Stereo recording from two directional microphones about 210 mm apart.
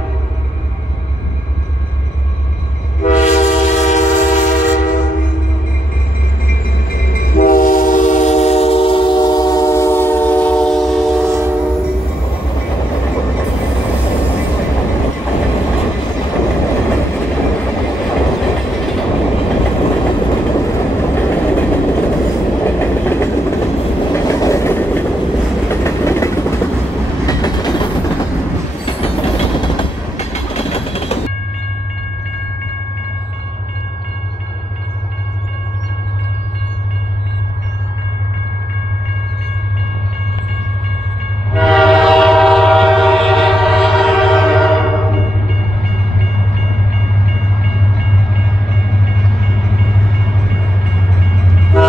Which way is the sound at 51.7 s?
Centre (ahead or behind).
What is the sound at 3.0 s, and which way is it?
Train, 35° left (ahead or behind).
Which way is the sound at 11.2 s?
10° right (ahead or behind).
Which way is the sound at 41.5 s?
Centre (ahead or behind).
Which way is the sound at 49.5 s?
Centre (ahead or behind).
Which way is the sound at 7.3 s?
40° left (ahead or behind).